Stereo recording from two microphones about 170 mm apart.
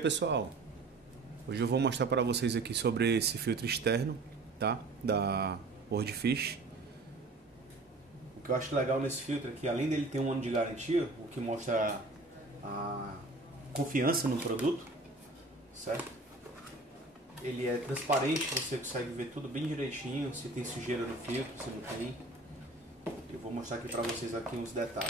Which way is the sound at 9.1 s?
45° right (ahead or behind).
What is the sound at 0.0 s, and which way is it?
Speech, 90° right.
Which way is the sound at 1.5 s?
80° right.